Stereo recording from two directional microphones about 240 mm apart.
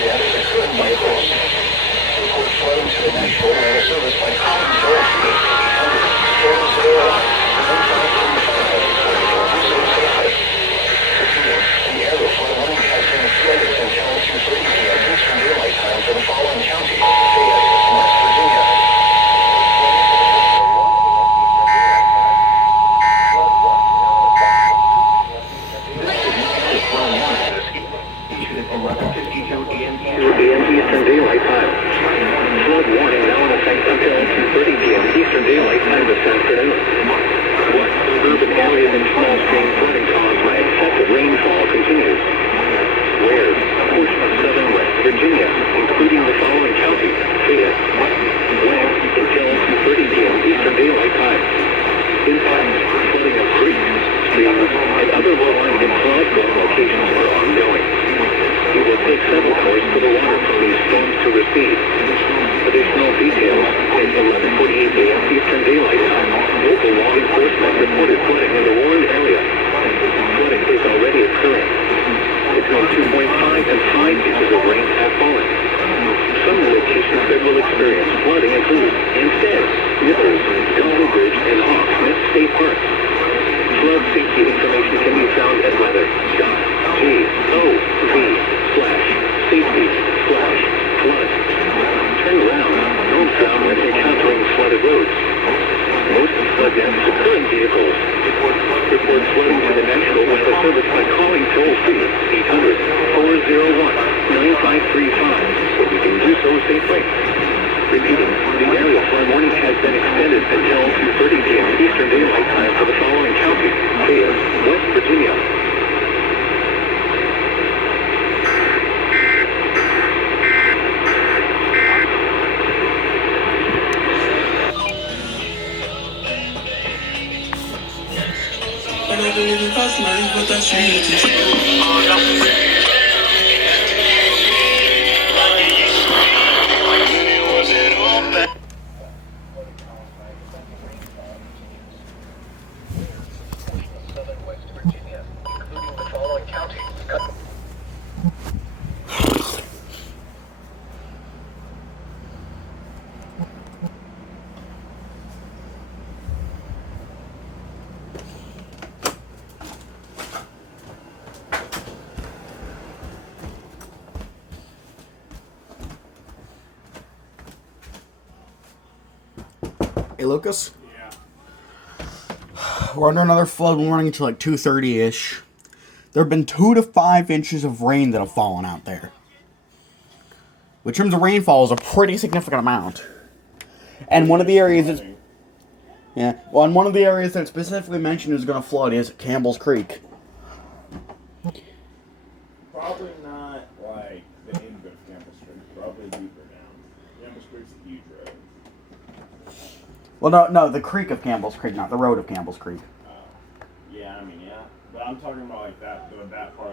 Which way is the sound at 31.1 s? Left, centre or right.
Left.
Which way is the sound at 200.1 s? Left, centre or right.
Centre.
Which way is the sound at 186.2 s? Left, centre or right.
Left.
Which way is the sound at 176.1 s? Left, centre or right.
Left.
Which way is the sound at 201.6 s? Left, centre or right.
Centre.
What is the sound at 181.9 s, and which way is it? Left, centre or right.
Speech, left.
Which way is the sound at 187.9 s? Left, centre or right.
Left.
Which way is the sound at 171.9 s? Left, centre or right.
Centre.